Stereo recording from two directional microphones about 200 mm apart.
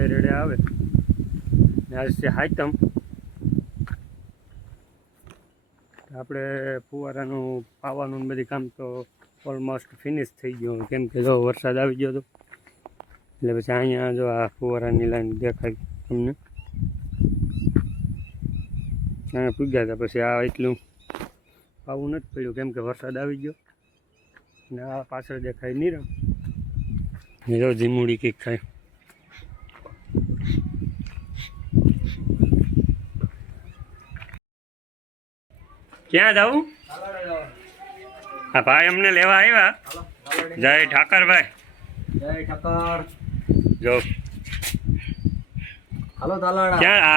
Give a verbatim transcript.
રેડે આવે ને આજ છે હાઈતમ આપણે ફુવારાનું પાવાનું બધી કામ તો ઓલમોસ્ટ ફિનિશ થઈ ગયું કેમ કે જો વરસાદ આવી ગયો હતો એટલે પછી અહીંયા જો આ ફુવારાની લાઈન દેખાય તમને અહીંયા પૂગ્યા હતા પછી આ એટલું પાવું નથી પડ્યું કેમ કે વરસાદ આવી ગયો ને આ પાછળ દેખાય નીરમ ને જો જીમુડી કંઈક ખાય ક્યાં જાઉં હા ભાઈ અમને લેવા આવ્યા જય ઠાકર ભાઈ જય ઠાકર જો હાલો તાલાડા ક્યાં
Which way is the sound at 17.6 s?
15° right (ahead or behind).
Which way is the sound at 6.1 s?
5° left (ahead or behind).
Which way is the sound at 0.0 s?
5° left (ahead or behind).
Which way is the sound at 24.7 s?
Centre (ahead or behind).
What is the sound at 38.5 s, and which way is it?
Speech, 5° left (ahead or behind).